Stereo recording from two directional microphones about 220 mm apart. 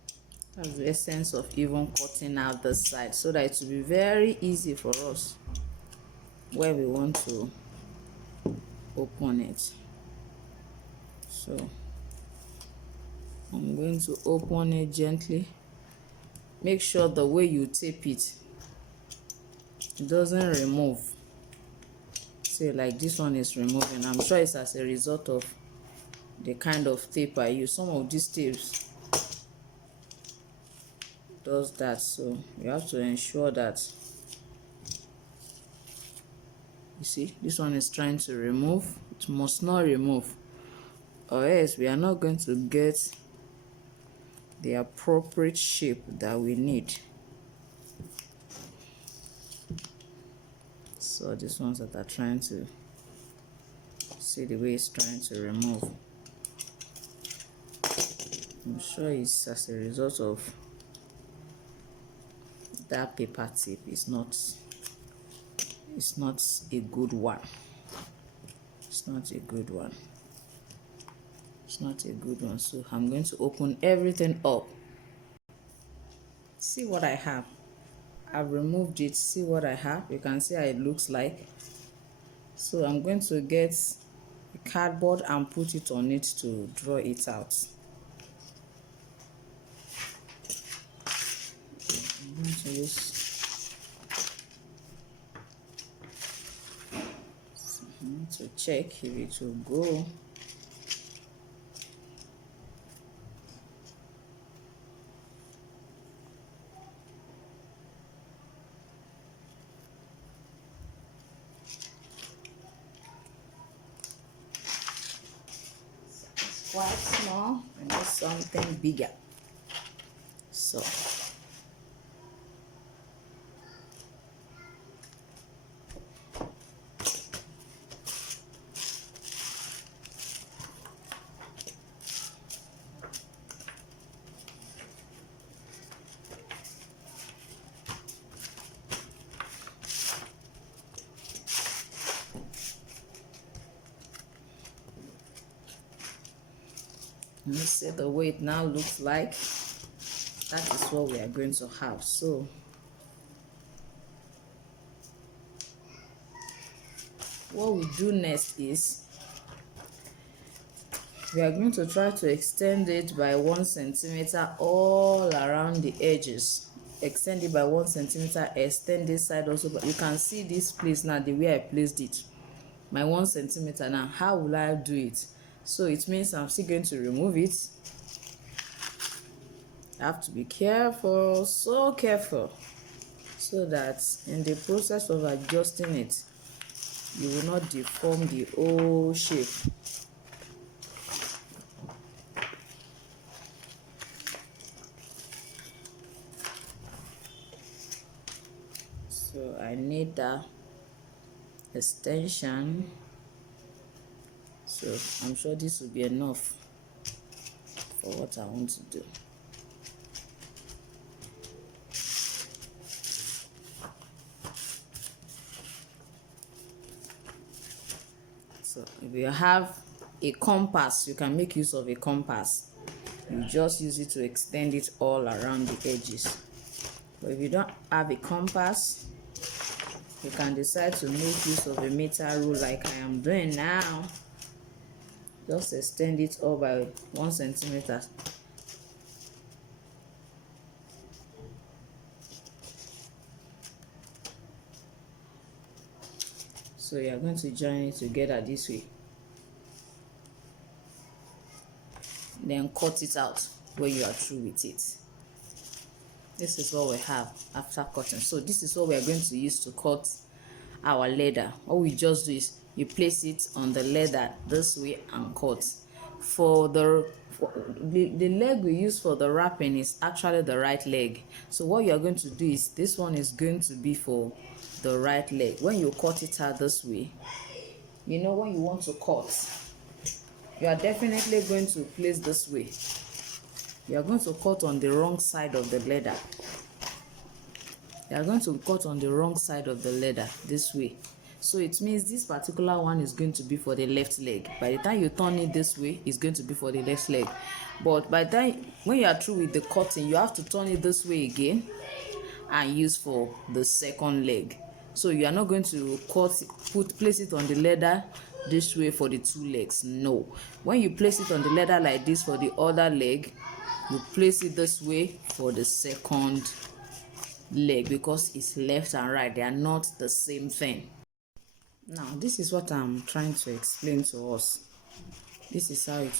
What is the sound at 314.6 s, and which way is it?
Speech, 50° right (ahead or behind).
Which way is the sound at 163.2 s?
45° right (ahead or behind).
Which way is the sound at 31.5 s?
50° right (ahead or behind).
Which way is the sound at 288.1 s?
50° right (ahead or behind).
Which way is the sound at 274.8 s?
50° right (ahead or behind).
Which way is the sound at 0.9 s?
50° right (ahead or behind).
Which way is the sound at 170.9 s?
50° right (ahead or behind).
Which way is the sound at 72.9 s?
40° right (ahead or behind).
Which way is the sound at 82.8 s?
40° right (ahead or behind).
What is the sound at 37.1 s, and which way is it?
Speech, 50° right (ahead or behind).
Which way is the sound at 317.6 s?
45° right (ahead or behind).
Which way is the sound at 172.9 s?
50° right (ahead or behind).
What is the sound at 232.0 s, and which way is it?
Speech, 50° right (ahead or behind).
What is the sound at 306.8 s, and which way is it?
Speech, 45° right (ahead or behind).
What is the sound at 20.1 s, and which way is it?
Speech, 50° right (ahead or behind).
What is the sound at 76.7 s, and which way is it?
Speech, 45° right (ahead or behind).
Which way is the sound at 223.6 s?
55° right (ahead or behind).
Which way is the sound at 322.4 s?
45° right (ahead or behind).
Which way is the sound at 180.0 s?
50° right (ahead or behind).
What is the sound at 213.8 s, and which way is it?
Shuffle, 25° right (ahead or behind).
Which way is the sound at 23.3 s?
50° right (ahead or behind).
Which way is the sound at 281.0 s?
45° right (ahead or behind).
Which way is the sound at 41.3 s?
50° right (ahead or behind).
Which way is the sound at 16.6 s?
50° right (ahead or behind).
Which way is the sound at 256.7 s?
40° right (ahead or behind).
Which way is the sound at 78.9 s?
40° right (ahead or behind).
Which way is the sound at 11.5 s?
45° right (ahead or behind).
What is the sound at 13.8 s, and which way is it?
Speech, 50° right (ahead or behind).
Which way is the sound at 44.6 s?
50° right (ahead or behind).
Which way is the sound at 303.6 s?
45° right (ahead or behind).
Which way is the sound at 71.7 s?
45° right (ahead or behind).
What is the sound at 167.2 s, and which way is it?
Speech, 50° right (ahead or behind).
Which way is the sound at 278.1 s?
50° right (ahead or behind).